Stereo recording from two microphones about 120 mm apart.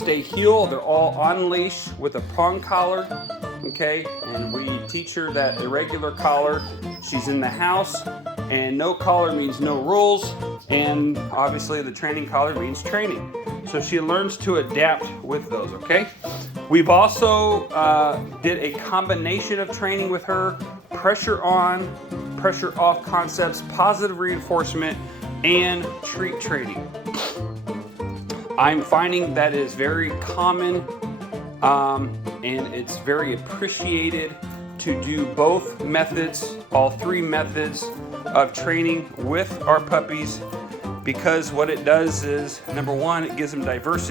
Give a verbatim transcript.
Stay heel, they're all on leash with a prong collar, okay? And we teach her that irregular collar, she's in the house, and no collar means no rules, and obviously the training collar means training. So she learns to adapt with those, okay? We've also uh, did a combination of training with her, pressure on, pressure off concepts, positive reinforcement, and treat training. I'm finding that is very common um, and it's very appreciated to do both methods, all three methods of training with our puppies, because what it does is, number one, it gives them diversity.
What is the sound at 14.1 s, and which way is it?
Speech, 10° left (ahead or behind).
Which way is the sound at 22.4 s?
20° left (ahead or behind).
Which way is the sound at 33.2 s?
15° left (ahead or behind).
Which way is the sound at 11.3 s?
25° left (ahead or behind).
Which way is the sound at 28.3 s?
5° left (ahead or behind).